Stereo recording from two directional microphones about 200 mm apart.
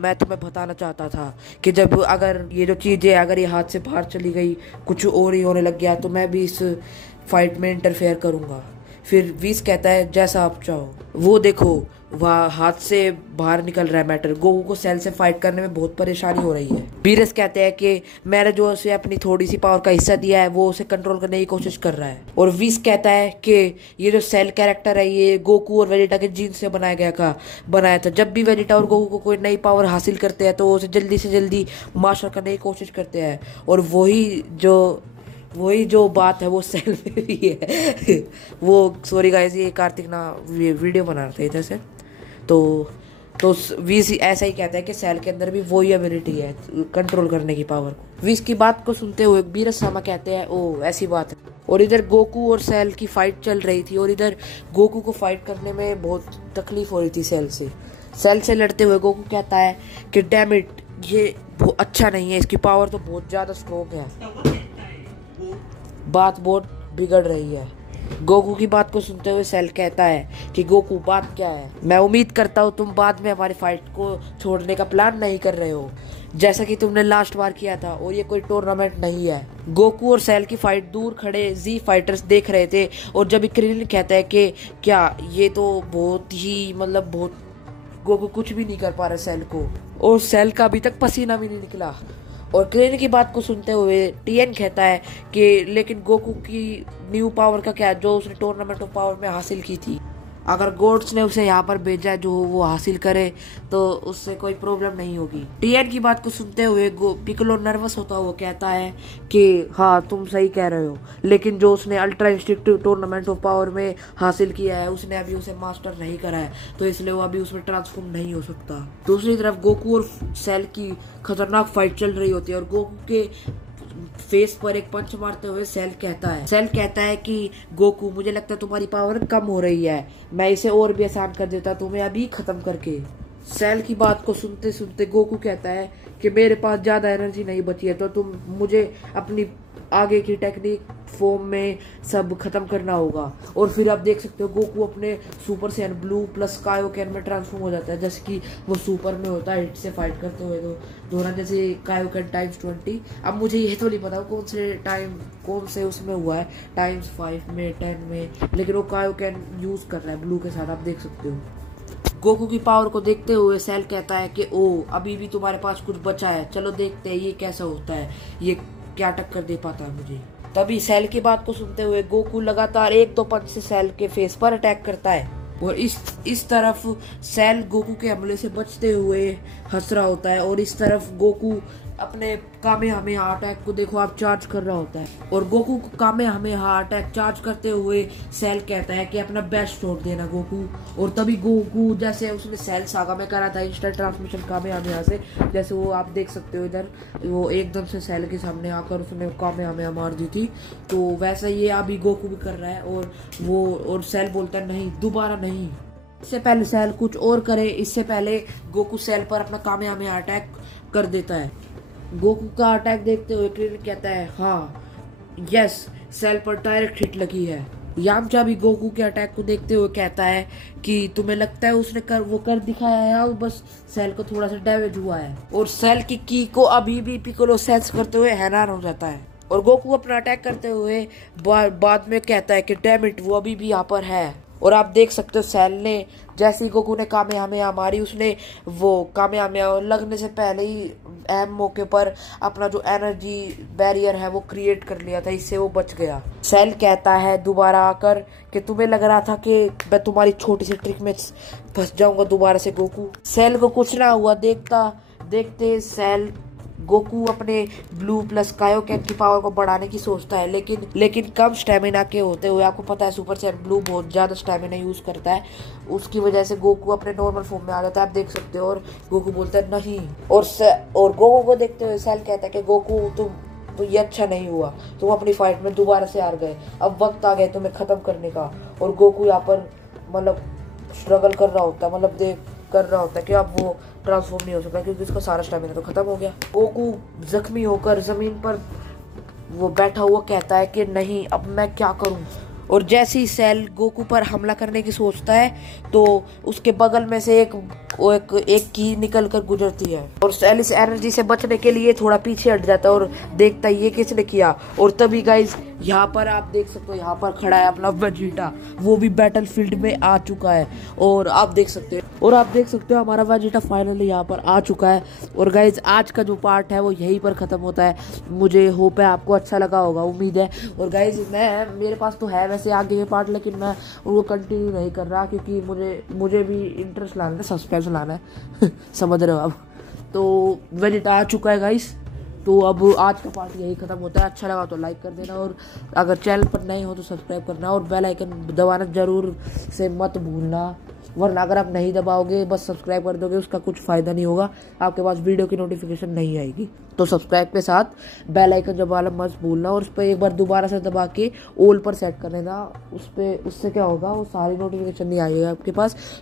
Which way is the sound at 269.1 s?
45° left (ahead or behind).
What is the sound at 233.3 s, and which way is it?
Speech, 30° left (ahead or behind).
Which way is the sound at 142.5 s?
40° left (ahead or behind).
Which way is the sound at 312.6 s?
50° left (ahead or behind).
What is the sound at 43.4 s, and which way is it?
A woman's voice, 45° left (ahead or behind).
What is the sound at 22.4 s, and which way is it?
Speech, 30° left (ahead or behind).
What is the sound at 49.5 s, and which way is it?
Speech, 20° left (ahead or behind).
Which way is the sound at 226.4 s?
20° left (ahead or behind).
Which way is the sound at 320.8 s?
40° left (ahead or behind).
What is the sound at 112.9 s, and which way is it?
A woman's voice, centre (ahead or behind).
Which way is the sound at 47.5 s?
40° left (ahead or behind).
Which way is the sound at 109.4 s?
10° left (ahead or behind).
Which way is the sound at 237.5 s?
20° left (ahead or behind).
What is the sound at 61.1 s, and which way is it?
Speech, 50° left (ahead or behind).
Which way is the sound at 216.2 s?
30° left (ahead or behind).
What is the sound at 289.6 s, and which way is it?
A woman's voice, 20° left (ahead or behind).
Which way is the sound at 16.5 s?
25° left (ahead or behind).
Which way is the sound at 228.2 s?
40° left (ahead or behind).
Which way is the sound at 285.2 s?
20° left (ahead or behind).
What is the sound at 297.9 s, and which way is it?
A woman's voice, 25° left (ahead or behind).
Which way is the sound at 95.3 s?
40° left (ahead or behind).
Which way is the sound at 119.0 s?
20° left (ahead or behind).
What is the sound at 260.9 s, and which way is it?
Speech, 40° left (ahead or behind).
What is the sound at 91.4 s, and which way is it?
A woman's voice, 20° left (ahead or behind).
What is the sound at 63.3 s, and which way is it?
Speech, 15° left (ahead or behind).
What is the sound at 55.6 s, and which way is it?
Speech, 20° left (ahead or behind).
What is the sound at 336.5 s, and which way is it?
Speech, 25° left (ahead or behind).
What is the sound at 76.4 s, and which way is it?
Speech, 40° left (ahead or behind).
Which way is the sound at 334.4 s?
5° left (ahead or behind).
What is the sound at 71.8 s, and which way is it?
Speech, 40° left (ahead or behind).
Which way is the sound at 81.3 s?
40° left (ahead or behind).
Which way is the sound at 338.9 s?
10° left (ahead or behind).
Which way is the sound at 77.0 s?
55° left (ahead or behind).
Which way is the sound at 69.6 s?
45° left (ahead or behind).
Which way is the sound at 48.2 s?
15° left (ahead or behind).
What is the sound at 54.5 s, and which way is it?
Speech, 35° left (ahead or behind).